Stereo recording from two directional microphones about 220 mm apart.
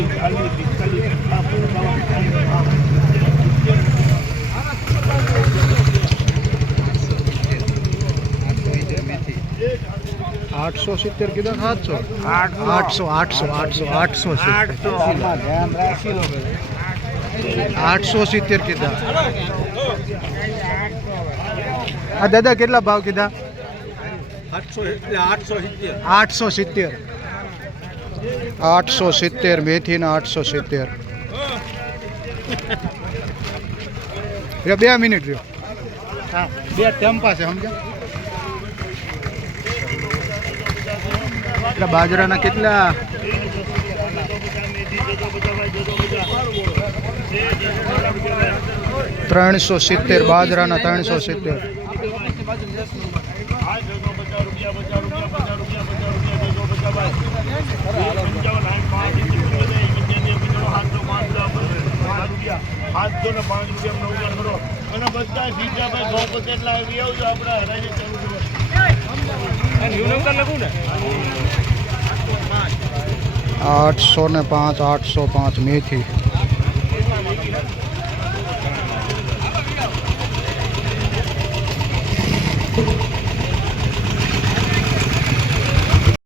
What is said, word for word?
आठसो सित्तेर किधर सातसो आठसो आठसो आठसो आठसो आठसो सित्तेर किधर आ दादा केटला भाव कीधा आठसो सित्तेर आठसो सित्तेर मेथी ना आठसो सित्तेर बे मिनिट रहो हाँ बे टेम्पा से समझा बाजरा ना कितला त्रण सौ सित्तेर बाजरा ना त्रण सौ सित्तेर आठ सौ ने पाँच आठ सौ पाँच मेथी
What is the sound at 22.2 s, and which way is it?
Speech, 15° left (ahead or behind).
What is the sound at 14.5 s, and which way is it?
Speech, 25° left (ahead or behind).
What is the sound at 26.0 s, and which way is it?
Speech, 10° left (ahead or behind).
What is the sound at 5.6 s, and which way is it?
Vehicle, 25° left (ahead or behind).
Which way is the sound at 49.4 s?
5° right (ahead or behind).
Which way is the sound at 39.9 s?
15° left (ahead or behind).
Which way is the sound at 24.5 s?
50° left (ahead or behind).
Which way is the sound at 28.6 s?
5° right (ahead or behind).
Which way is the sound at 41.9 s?
Centre (ahead or behind).